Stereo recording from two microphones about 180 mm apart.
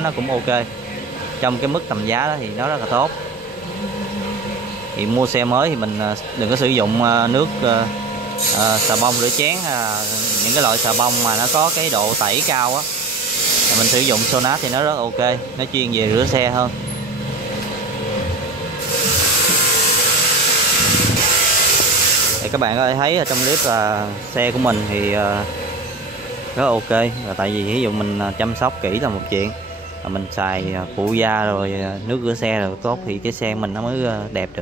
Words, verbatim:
nó cũng ok, trong cái mức tầm giá đó thì nó rất là tốt. Thì mua xe mới thì mình đừng có sử dụng nước uh, uh, xà bông rửa chén, uh, những cái loại xà bông mà nó có cái độ tẩy cao á. Mình sử dụng Sonat thì nó rất ok, nó chuyên về rửa xe hơn. Thì các bạn có thể thấy ở trong clip là xe của mình thì rất ok, là tại vì ví dụ mình chăm sóc kỹ là một chuyện, mình xài phụ gia rồi nước rửa xe rồi tốt thì cái xe mình nó mới đẹp được.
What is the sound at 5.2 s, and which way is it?
Speech, 15° right (ahead or behind).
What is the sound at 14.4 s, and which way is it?
Speech, 20° right (ahead or behind).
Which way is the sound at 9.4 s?
15° right (ahead or behind).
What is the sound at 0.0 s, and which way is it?
Speech, 15° right (ahead or behind).